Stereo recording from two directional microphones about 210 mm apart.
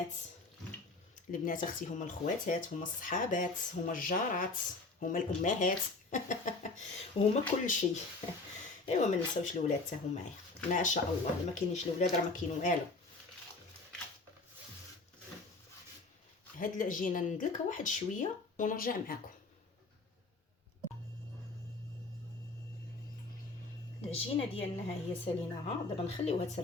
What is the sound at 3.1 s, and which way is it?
Speech, 40° left (ahead or behind).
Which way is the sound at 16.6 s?
40° left (ahead or behind).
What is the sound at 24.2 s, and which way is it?
A woman's voice, 30° left (ahead or behind).